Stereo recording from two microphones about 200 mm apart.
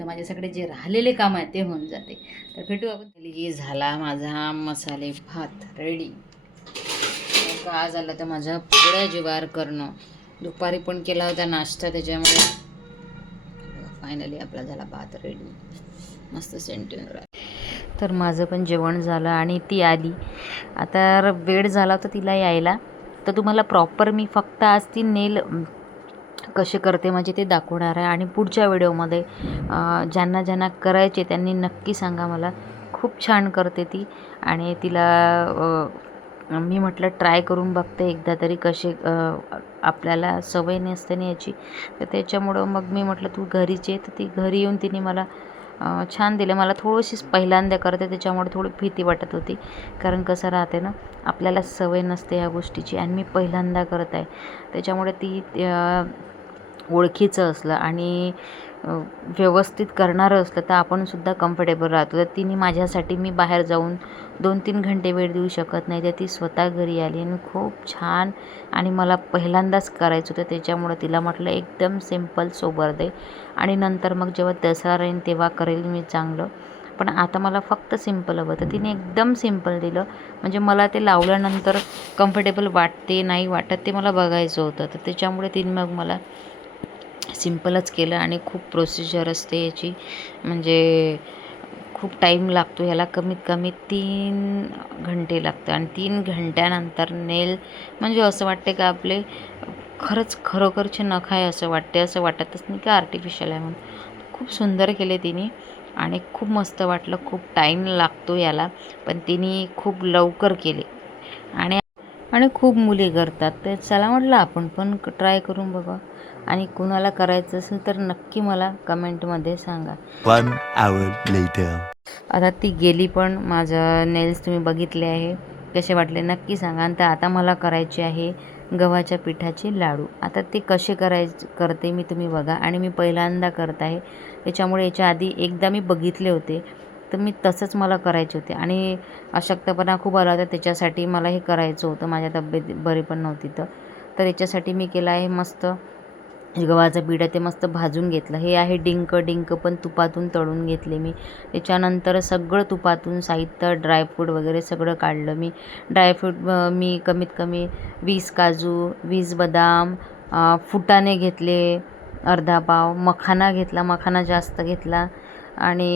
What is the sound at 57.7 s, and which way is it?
Speech, centre (ahead or behind).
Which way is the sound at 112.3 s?
20° left (ahead or behind).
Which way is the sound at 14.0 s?
5° left (ahead or behind).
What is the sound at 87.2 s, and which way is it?
A woman's voice, 5° right (ahead or behind).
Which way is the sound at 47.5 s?
Centre (ahead or behind).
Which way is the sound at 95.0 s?
5° right (ahead or behind).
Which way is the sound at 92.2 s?
5° right (ahead or behind).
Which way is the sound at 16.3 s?
5° left (ahead or behind).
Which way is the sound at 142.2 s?
10° left (ahead or behind).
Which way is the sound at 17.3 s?
20° left (ahead or behind).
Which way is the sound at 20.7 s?
10° left (ahead or behind).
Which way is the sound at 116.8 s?
10° left (ahead or behind).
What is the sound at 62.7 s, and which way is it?
A woman's voice, 20° left (ahead or behind).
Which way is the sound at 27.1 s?
15° left (ahead or behind).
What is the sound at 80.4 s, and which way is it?
A woman's voice, centre (ahead or behind).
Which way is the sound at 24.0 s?
Centre (ahead or behind).